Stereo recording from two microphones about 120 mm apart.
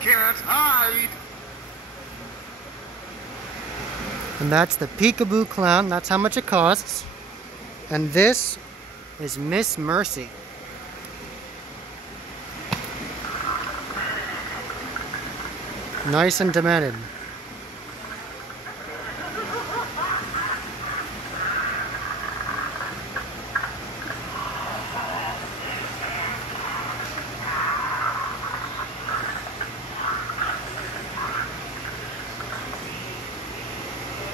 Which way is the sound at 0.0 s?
40° left (ahead or behind).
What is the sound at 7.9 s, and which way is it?
Speech, 20° left (ahead or behind).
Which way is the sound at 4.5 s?
10° right (ahead or behind).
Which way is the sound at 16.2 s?
Centre (ahead or behind).